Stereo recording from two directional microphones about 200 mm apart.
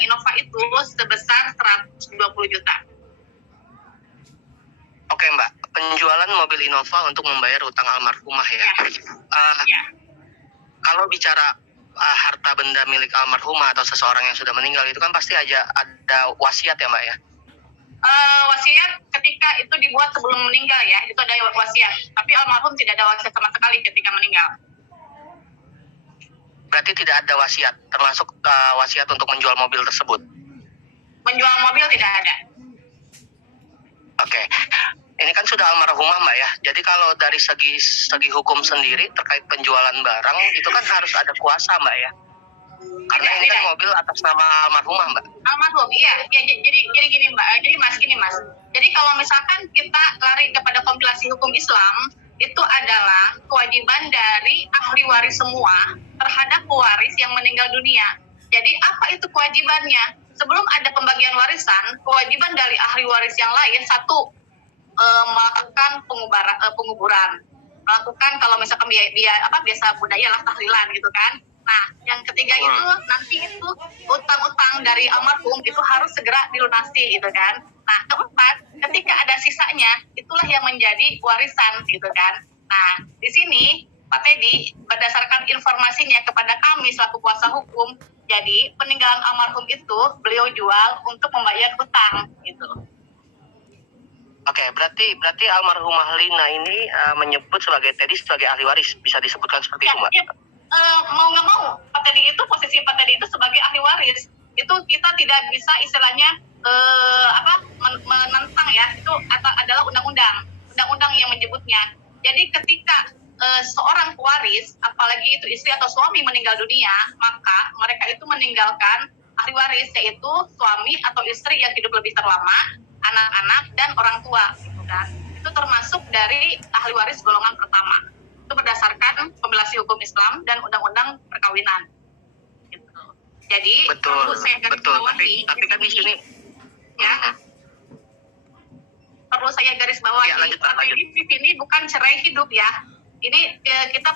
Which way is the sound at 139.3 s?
45° left (ahead or behind).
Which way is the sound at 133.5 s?
45° left (ahead or behind).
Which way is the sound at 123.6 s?
45° left (ahead or behind).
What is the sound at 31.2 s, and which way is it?
Speech, 45° left (ahead or behind).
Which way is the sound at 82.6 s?
45° left (ahead or behind).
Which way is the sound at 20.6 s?
45° left (ahead or behind).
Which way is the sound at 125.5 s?
45° left (ahead or behind).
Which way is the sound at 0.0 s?
45° left (ahead or behind).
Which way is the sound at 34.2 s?
45° left (ahead or behind).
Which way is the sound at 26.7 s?
45° left (ahead or behind).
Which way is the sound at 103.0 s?
40° left (ahead or behind).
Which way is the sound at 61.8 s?
45° left (ahead or behind).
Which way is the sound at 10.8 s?
45° left (ahead or behind).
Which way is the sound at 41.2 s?
45° left (ahead or behind).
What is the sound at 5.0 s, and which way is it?
Speech, 45° left (ahead or behind).